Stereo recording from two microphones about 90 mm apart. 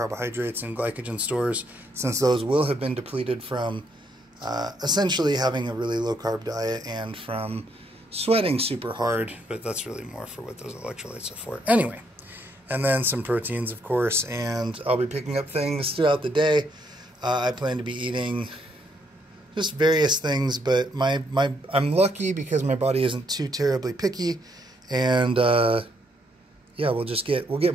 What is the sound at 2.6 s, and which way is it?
Speech, 90° right.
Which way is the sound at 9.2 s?
15° right (ahead or behind).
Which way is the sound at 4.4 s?
50° right (ahead or behind).